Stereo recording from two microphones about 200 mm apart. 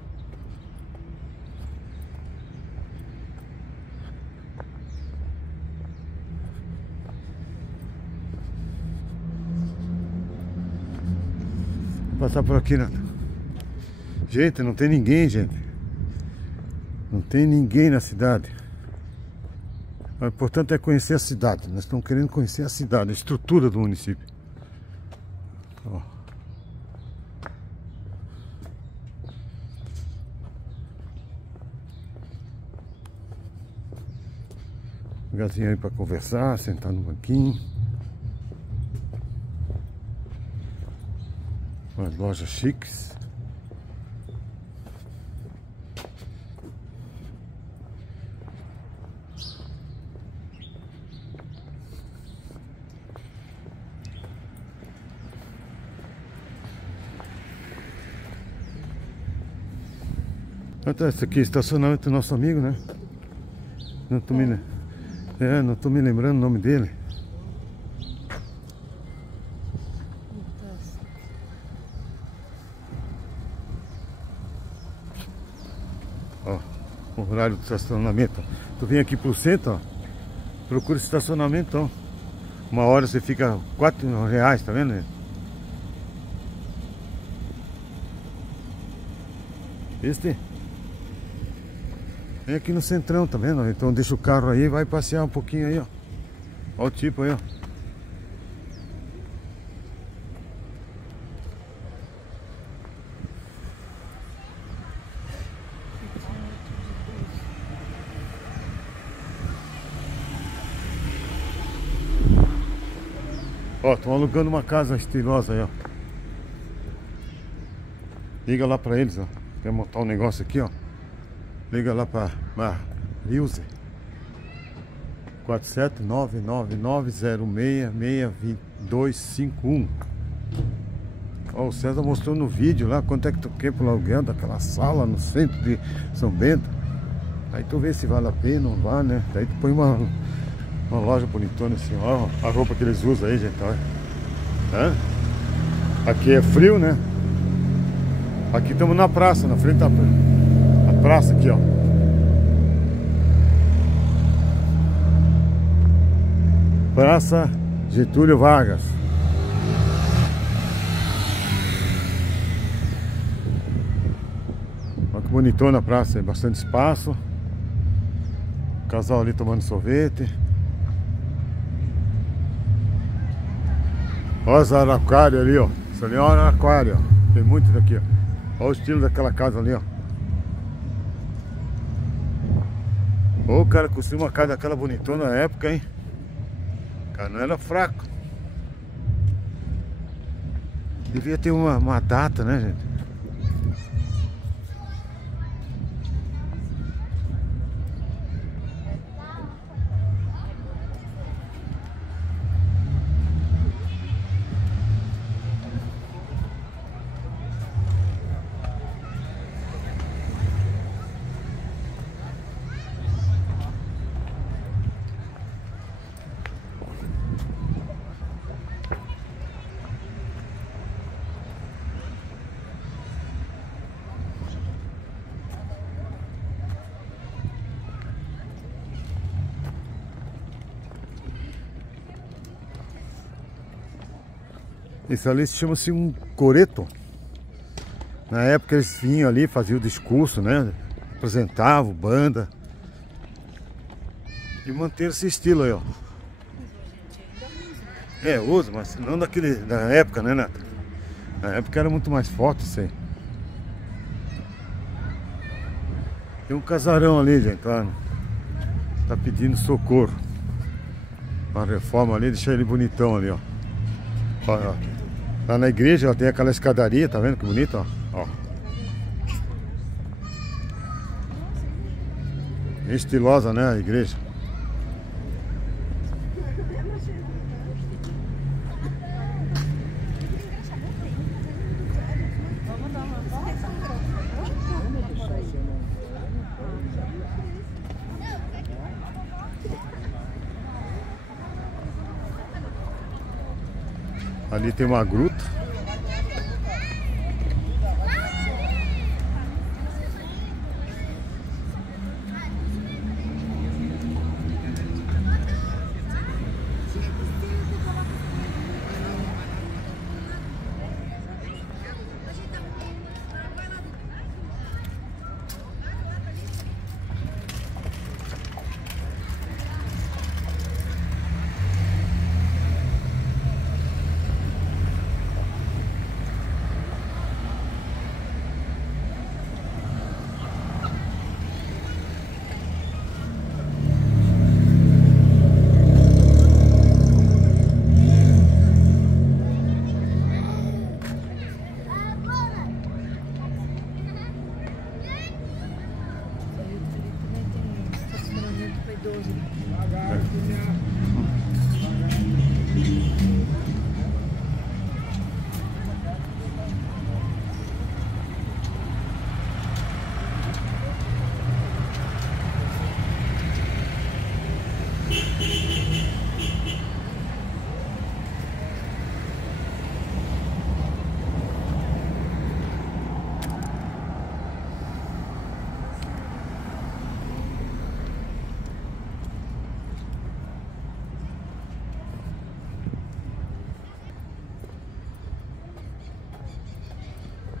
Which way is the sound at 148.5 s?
5° left (ahead or behind).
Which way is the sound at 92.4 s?
5° left (ahead or behind).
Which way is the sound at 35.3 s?
5° right (ahead or behind).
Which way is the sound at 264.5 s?
Centre (ahead or behind).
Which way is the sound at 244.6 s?
5° right (ahead or behind).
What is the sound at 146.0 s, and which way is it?
Speech, 5° left (ahead or behind).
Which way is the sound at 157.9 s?
25° left (ahead or behind).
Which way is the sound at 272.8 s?
Centre (ahead or behind).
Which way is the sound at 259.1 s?
5° left (ahead or behind).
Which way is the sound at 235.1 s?
10° left (ahead or behind).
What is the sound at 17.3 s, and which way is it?
Speech, 20° left (ahead or behind).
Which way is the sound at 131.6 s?
Centre (ahead or behind).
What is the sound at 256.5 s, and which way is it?
Speech, 5° left (ahead or behind).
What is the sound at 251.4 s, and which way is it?
Speech, centre (ahead or behind).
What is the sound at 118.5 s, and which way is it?
Speech, 5° right (ahead or behind).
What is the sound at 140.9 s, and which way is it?
Speech, centre (ahead or behind).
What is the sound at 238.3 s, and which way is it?
A man's voice, 5° left (ahead or behind).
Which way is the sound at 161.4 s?
50° right (ahead or behind).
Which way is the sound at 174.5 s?
Centre (ahead or behind).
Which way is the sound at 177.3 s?
10° left (ahead or behind).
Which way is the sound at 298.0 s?
55° right (ahead or behind).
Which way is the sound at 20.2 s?
10° left (ahead or behind).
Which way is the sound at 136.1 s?
15° left (ahead or behind).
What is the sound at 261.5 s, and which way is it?
Speech, centre (ahead or behind).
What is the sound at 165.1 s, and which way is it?
Speech, 15° left (ahead or behind).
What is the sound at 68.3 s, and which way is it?
Music, 10° left (ahead or behind).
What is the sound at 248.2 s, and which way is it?
A man's voice, centre (ahead or behind).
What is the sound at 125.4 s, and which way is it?
Speech, 10° right (ahead or behind).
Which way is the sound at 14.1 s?
Centre (ahead or behind).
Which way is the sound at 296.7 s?
45° right (ahead or behind).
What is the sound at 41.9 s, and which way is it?
Speech, centre (ahead or behind).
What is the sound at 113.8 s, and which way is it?
Vehicle, 5° right (ahead or behind).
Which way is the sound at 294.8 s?
5° right (ahead or behind).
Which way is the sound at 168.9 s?
Centre (ahead or behind).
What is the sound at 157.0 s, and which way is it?
Speech, 10° left (ahead or behind).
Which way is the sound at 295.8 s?
50° right (ahead or behind).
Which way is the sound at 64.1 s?
5° left (ahead or behind).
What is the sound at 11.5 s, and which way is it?
Vehicle, 10° left (ahead or behind).